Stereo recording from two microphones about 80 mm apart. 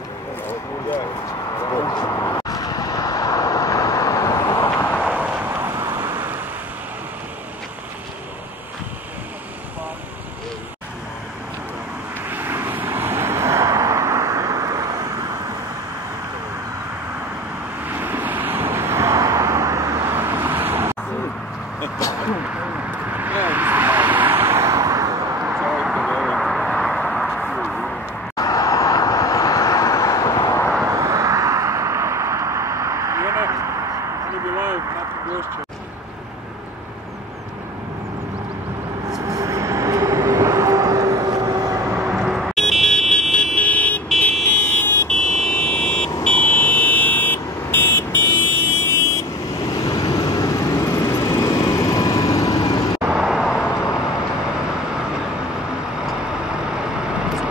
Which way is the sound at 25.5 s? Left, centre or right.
Centre.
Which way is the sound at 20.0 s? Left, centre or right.
Right.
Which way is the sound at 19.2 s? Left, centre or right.
Right.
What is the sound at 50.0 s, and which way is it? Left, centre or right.
Vehicle, left.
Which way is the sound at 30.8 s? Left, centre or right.
Right.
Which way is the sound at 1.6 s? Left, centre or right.
Left.